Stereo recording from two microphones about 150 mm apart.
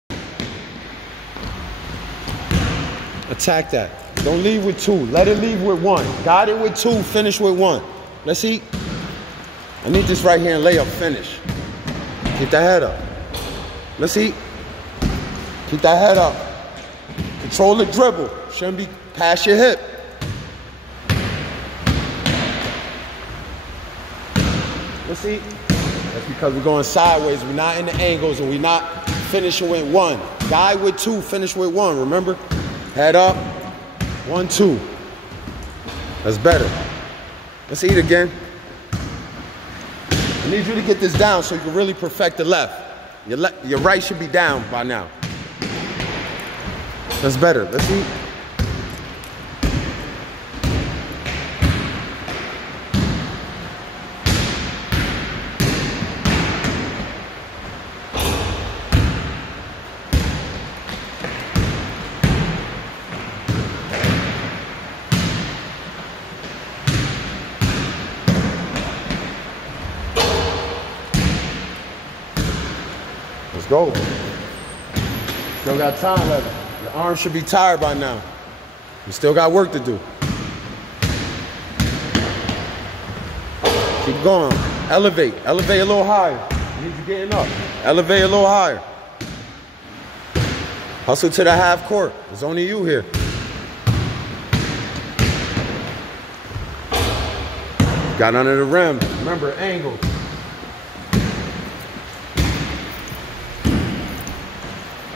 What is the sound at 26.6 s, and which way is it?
A man's voice, 35° right (ahead or behind).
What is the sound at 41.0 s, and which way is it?
Speech, 25° right (ahead or behind).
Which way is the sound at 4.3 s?
50° right (ahead or behind).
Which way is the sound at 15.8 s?
35° right (ahead or behind).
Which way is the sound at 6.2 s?
45° right (ahead or behind).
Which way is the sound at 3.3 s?
60° right (ahead or behind).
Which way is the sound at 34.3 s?
35° right (ahead or behind).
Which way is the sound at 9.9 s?
30° right (ahead or behind).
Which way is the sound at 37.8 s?
20° right (ahead or behind).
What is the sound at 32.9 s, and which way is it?
Speech, 25° right (ahead or behind).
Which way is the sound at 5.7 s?
30° right (ahead or behind).